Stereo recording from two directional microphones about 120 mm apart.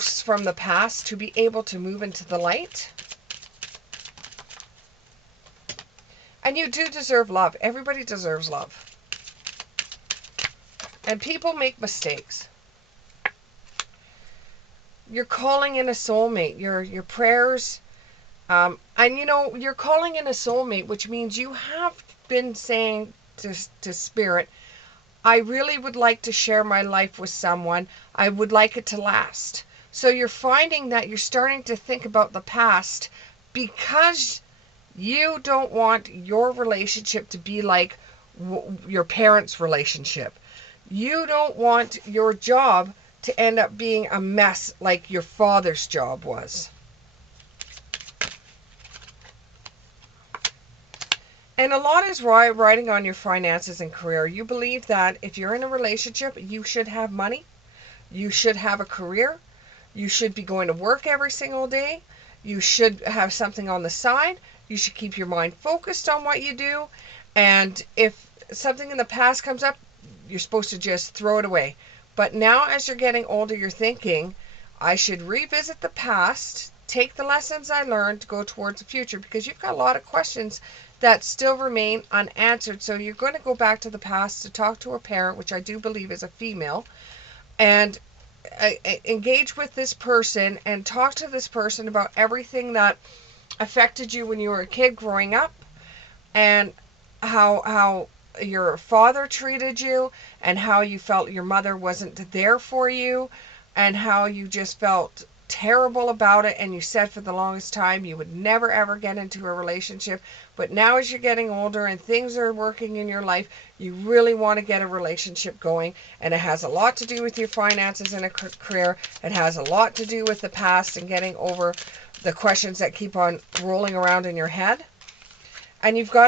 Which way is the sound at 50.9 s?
5° right (ahead or behind).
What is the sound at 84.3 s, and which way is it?
Speech, 20° right (ahead or behind).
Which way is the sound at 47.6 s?
15° right (ahead or behind).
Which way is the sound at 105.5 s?
30° right (ahead or behind).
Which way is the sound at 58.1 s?
25° right (ahead or behind).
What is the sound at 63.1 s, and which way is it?
Speech, 25° right (ahead or behind).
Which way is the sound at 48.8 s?
10° right (ahead or behind).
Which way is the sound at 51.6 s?
25° right (ahead or behind).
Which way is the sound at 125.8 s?
25° right (ahead or behind).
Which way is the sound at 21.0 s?
35° right (ahead or behind).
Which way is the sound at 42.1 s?
30° right (ahead or behind).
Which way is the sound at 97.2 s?
30° right (ahead or behind).